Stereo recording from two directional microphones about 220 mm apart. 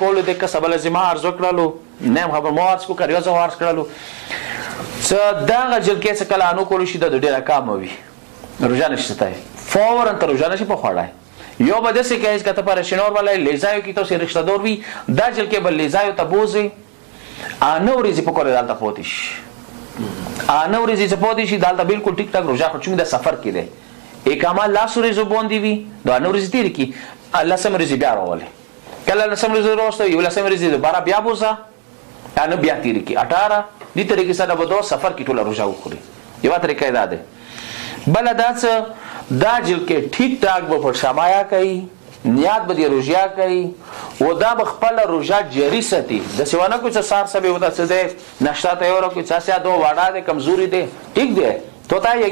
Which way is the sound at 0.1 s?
20° right (ahead or behind).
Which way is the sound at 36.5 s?
20° right (ahead or behind).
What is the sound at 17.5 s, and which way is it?
A man's voice, 20° right (ahead or behind).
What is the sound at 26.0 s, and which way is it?
A man's voice, 25° right (ahead or behind).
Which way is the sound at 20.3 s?
20° right (ahead or behind).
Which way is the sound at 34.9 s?
25° right (ahead or behind).